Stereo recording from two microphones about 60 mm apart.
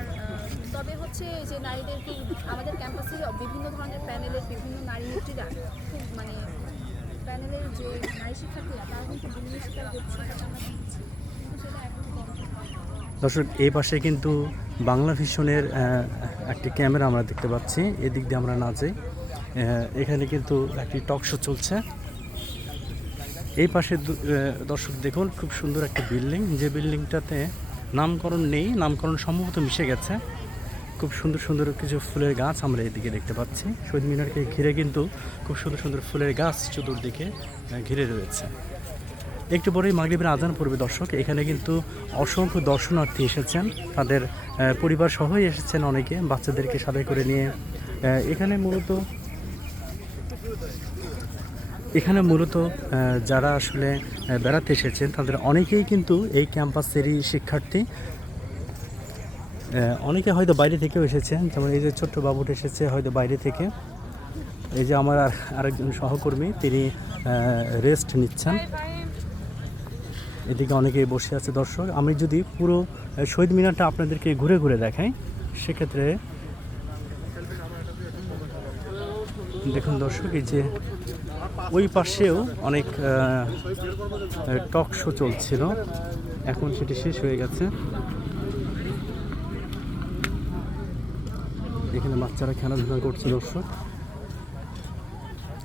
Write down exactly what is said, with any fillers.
তবে হচ্ছে যে নারীদেরকে আমাদের ক্যাম্পাসে বিভিন্ন ধরনের প্যানেলের বিভিন্ন নারী নেত্রীরা খুব মানে প্যানেলের যে নারী শিক্ষার্থীরা তারা কিন্তু বিভিন্ন শিকার করছে, সেটা এখন দর্শক এই পাশে কিন্তু বাংলা ভিশনের একটি ক্যামেরা আমরা দেখতে পাচ্ছি, এদিক দিয়ে আমরা না যাই। এখানে কিন্তু একটি টক শো চলছে। এই পাশে দর্শক দেখুন খুব সুন্দর একটা বিল্ডিং, যে বিল্ডিংটাতে নামকরণ নেই, নামকরণ সম্ভবত মিশে গেছে। খুব সুন্দর সুন্দর কিছু ফুলের গাছ আমরা এদিকে দেখতে পাচ্ছি। শহীদ মিনারকে ঘিরে কিন্তু খুব সুন্দর সুন্দর ফুলের গাছ চতুর্দিকে ঘিরে রয়েছে। একটু পরেই মাগরিবের আজান পড়বে দর্শক। এখানে কিন্তু অসংখ্য দর্শনার্থী এসেছেন, তাদের পরিবার সহই এসেছেন, অনেকে বাচ্চাদেরকে সাথে করে নিয়ে। এখানে মূলত এখানে মূলত যারা আসলে বেড়াতে এসেছেন তাদের অনেকেই কিন্তু এই ক্যাম্পাসেরই শিক্ষার্থী, অনেকে হয়তো বাইরে থেকেও এসেছেন। যেমন এই যে ছোট্ট বাবুটা এসেছে হয়তো বাইরে থেকে। এই যে আমার আরেকজন সহকর্মী, তিনি রেস্ট নিচ্ছেন। এদিকে অনেকেই বসে আছে দর্শক। আমি যদি পুরো শহীদ মিনারটা আপনাদেরকে ঘুরে ঘুরে দেখাই, সেক্ষেত্রে দেখুন দর্শক, এই যে ওই পাশেও অনেক টক শো চলছিল, এখন সেটি শেষ হয়ে গেছে। এখানে বাচ্চারা খেলাধুলা করছে দর্শক।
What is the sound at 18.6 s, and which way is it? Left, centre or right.
Speech, left.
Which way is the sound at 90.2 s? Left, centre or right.
Right.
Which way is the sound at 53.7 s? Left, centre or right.
Left.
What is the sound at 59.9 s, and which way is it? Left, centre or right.
Speech, left.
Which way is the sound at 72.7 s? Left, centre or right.
Left.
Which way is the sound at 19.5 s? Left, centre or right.
Left.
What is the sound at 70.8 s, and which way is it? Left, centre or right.
Speech, left.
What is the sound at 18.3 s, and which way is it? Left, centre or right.
Speech, left.